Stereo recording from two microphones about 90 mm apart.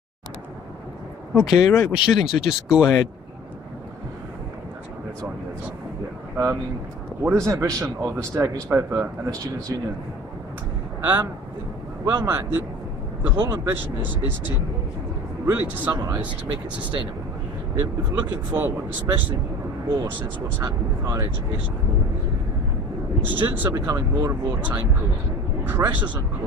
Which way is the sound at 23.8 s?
35° right (ahead or behind).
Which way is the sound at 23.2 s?
20° right (ahead or behind).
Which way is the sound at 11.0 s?
25° right (ahead or behind).